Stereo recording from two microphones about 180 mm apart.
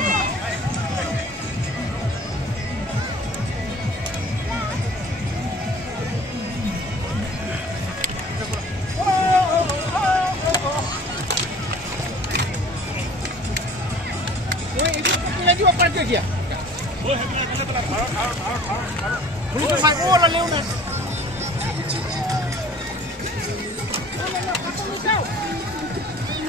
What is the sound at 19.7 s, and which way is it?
Speech, 20° right (ahead or behind).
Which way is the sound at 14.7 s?
90° right.